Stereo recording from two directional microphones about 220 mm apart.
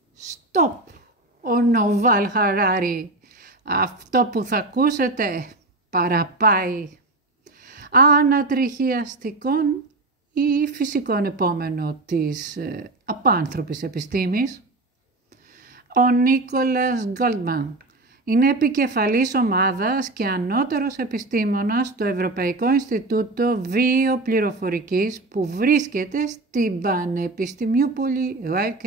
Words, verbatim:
Stop, ο Νοβάλ Χαράρι. Αυτό που θα ακούσετε παραπάει. Ανατριχιαστικών ή φυσικών επόμενο της ε, απάνθρωπης επιστήμης. Ο Νίκολας Γκόλτμαν είναι επικεφαλής ομάδας και ανώτερος επιστήμονας στο Ευρωπαϊκό Ινστιτούτο Βιοπληροφορικής που βρίσκεται στην Πανεπιστημιούπολη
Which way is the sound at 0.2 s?
35° right (ahead or behind).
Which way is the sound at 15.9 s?
40° right (ahead or behind).